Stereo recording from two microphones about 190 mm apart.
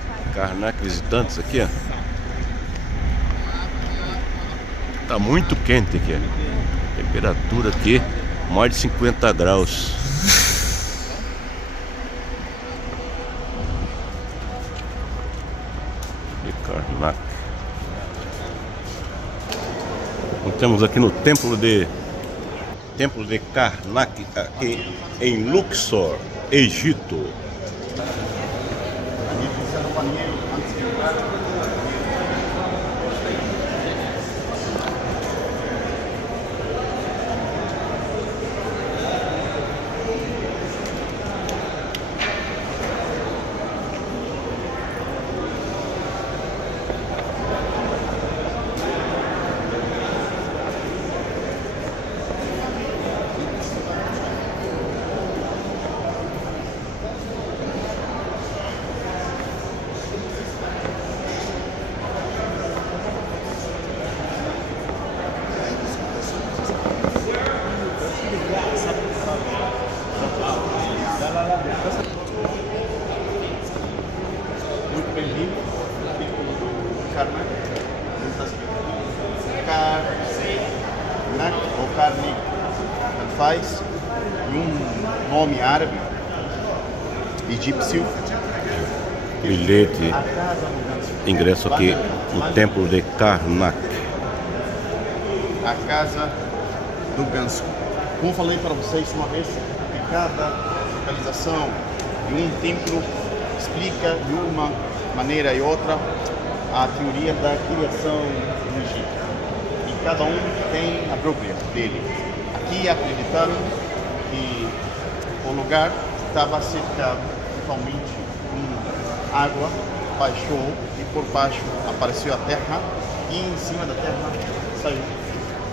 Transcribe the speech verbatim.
Karnak Visitantes aqui, ó. Tá muito quente aqui, ó. Temperatura aqui mais de cinquenta graus. E Karnak. Estamos aqui no templo de Templo de Karnak aqui em Luxor, Egito. Muito bem-vindo ao templo do Karnak. Karnak ou Karnik, tanto faz, e um nome árabe, egípcio. Bilhete, ingresso aqui no templo de Karnak. A casa do ganso. Como falei para vocês uma vez, cada localização de um templo explica de uma maneira e outra a teoria da criação do Egito. E cada um tem a própria dele. Aqui acreditando que o lugar estava cercado totalmente com água, baixou e por baixo apareceu a terra e em cima da terra saiu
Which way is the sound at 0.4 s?
Centre (ahead or behind).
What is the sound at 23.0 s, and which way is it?
Speech, centre (ahead or behind).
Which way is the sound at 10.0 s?
60° left (ahead or behind).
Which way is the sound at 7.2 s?
Centre (ahead or behind).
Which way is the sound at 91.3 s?
10° left (ahead or behind).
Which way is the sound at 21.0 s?
15° left (ahead or behind).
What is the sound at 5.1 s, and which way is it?
Speech, centre (ahead or behind).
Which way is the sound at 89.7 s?
5° left (ahead or behind).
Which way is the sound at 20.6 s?
5° left (ahead or behind).